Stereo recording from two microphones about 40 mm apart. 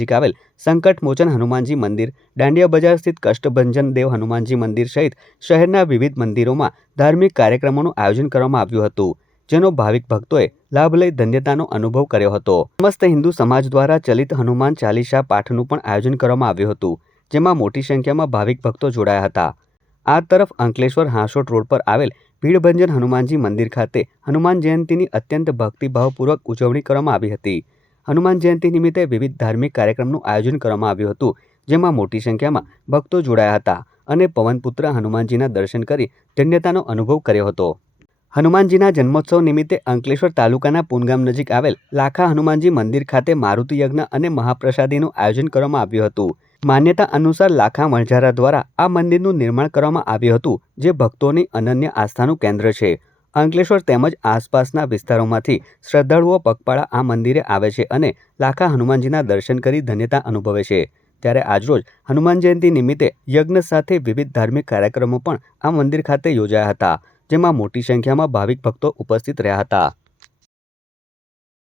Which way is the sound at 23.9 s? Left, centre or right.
Left.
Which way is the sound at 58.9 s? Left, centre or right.
Left.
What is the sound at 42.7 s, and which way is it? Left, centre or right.
Speech, left.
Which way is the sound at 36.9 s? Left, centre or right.
Centre.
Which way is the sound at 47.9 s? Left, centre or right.
Left.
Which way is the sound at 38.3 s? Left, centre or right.
Left.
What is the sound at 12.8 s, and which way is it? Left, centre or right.
Speech, left.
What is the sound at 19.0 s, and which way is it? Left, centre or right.
Speech, left.